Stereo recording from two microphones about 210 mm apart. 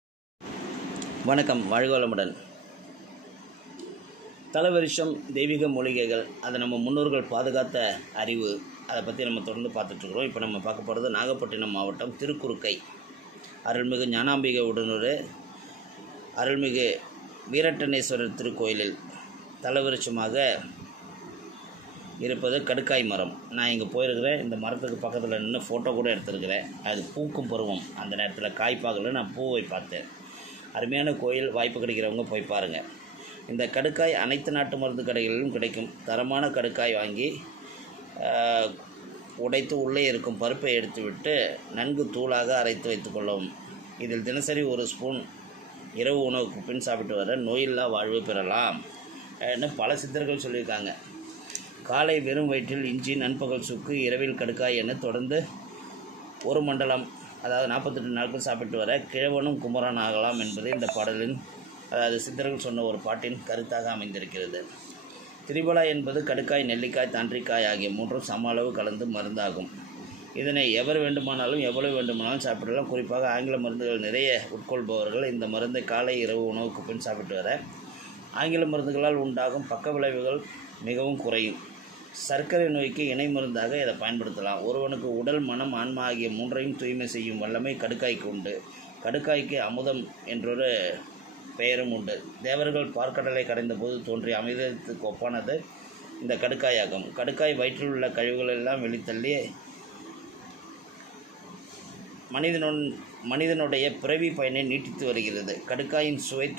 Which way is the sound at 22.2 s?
35° right (ahead or behind).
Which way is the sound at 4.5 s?
35° right (ahead or behind).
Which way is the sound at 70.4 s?
40° right (ahead or behind).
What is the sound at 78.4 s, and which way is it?
A man's voice, 40° right (ahead or behind).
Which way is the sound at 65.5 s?
35° right (ahead or behind).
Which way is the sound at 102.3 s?
40° right (ahead or behind).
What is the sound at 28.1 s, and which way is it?
Speech, 30° right (ahead or behind).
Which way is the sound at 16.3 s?
35° right (ahead or behind).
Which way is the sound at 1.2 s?
40° right (ahead or behind).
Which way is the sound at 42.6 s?
35° right (ahead or behind).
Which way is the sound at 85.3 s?
40° right (ahead or behind).